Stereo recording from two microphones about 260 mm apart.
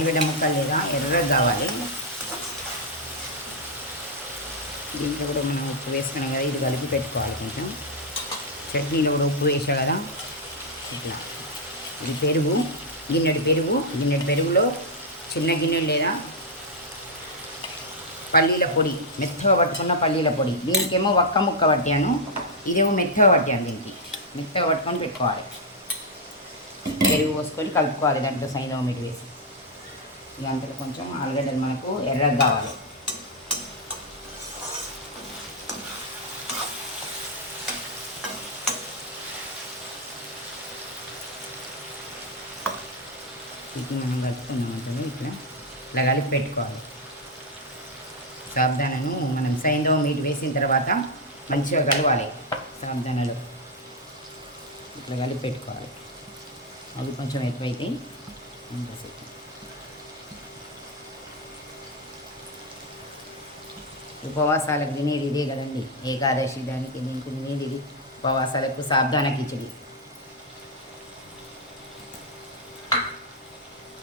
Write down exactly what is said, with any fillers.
బిడ్డ ముక్కలు లేదా ఎర్రగా కావాలి. దీంట్లో కూడా మనం ఉప్పు వేసుకున్నాం కదా, ఇది కలిపి పెట్టుకోవాలి. కొంచెం చట్నీలో కూడా ఉప్పు వేసా కదా, ఇట్లా. ఇది పెరుగు, గిన్నెడి పెరుగు. గిన్నెడి పెరుగులో చిన్న గిన్నె లేదా పల్లీల పొడి, మెత్తగా పట్టుకున్న పల్లీల పొడి. దీనికేమో ఒక్క ముక్క పట్టాను, ఇదేమో మెత్తగా పట్టాను. దీనికి మెత్తగా పట్టుకొని పెట్టుకోవాలి. పెరుగు పోసుకొని కలుపుకోవాలి దాంట్లో సైంధవ మీటు వేసి. దాంట్లో కొంచెం ఆలుగడ్డలు మనకు ఎర్రగా కావాలి. ఇది మనం కలుపుకున్నాం ఉంటుంది. ఇక్కడ ఇలా కలిపి పెట్టుకోవాలి. సాబ్దానను మనం సైంధవ మీటు వేసిన తర్వాత మంచిగా కలవాలి. సాబ్దానలు ఇట్లా కలిపి పెట్టుకోవాలి. అవి కొంచెం ఎక్కువైతే ఇంతసేపు ఉపవాసాలకు తినేది ఇదే కదండి. ఏకాదశి దానికి దీనికి తినేది ఇది. ఉపవాసాలకు సాబ్దాన కిచిడి.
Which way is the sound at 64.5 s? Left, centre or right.
Centre.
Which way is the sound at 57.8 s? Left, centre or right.
Centre.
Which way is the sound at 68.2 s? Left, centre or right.
Centre.